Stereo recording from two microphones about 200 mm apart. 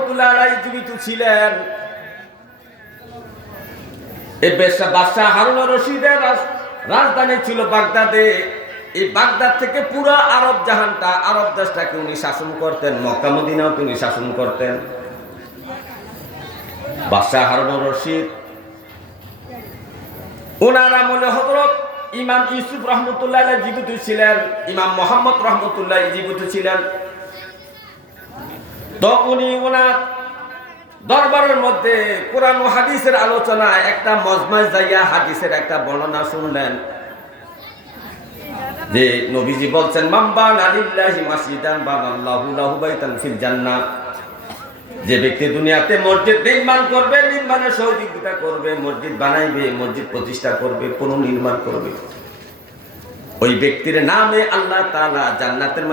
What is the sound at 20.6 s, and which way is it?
A man's voice, 10° left (ahead or behind).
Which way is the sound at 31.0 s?
10° left (ahead or behind).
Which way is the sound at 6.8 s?
5° left (ahead or behind).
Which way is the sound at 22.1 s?
5° left (ahead or behind).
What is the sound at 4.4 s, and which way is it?
A man's voice, 10° left (ahead or behind).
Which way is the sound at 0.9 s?
20° left (ahead or behind).